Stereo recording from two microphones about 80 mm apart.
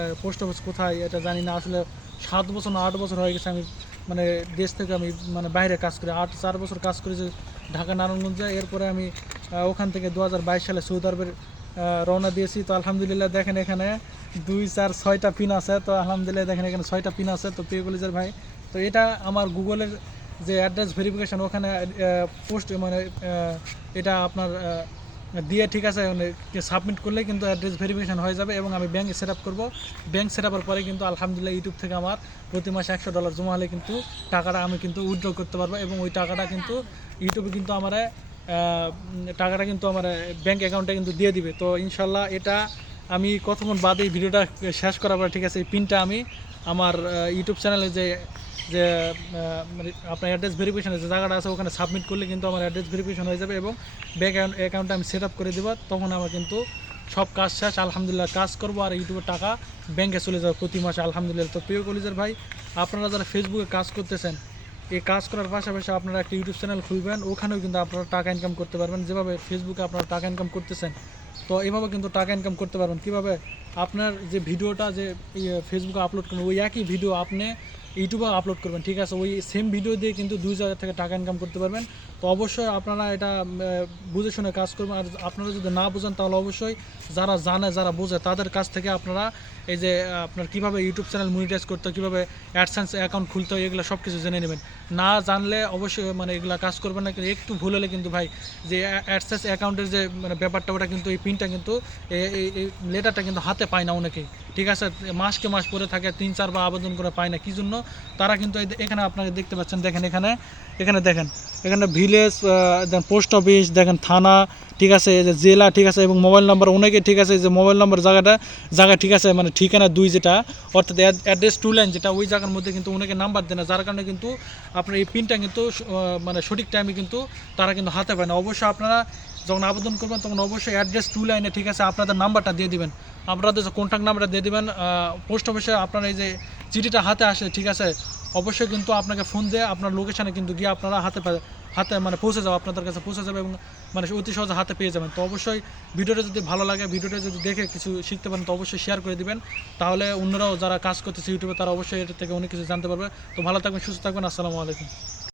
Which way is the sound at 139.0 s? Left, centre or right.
Left.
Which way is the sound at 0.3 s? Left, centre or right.
Left.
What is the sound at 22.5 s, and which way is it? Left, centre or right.
A man's voice, left.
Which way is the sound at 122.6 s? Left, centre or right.
Left.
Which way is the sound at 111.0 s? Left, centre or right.
Left.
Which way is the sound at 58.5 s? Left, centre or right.
Left.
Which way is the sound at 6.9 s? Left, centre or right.
Left.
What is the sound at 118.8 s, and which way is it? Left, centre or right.
Speech, left.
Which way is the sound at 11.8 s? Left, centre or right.
Left.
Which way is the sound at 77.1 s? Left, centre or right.
Left.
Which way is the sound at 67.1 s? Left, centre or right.
Left.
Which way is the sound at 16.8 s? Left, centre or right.
Left.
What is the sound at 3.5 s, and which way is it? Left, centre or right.
Speech, left.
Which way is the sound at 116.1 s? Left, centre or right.
Left.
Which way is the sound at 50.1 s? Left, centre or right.
Left.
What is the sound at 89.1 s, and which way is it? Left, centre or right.
Speech, left.